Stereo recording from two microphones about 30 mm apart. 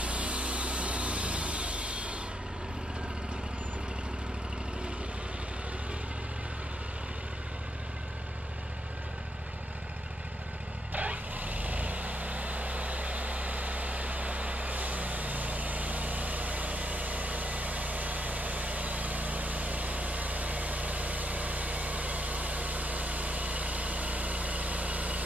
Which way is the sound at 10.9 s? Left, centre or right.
Right.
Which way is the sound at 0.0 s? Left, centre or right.
Right.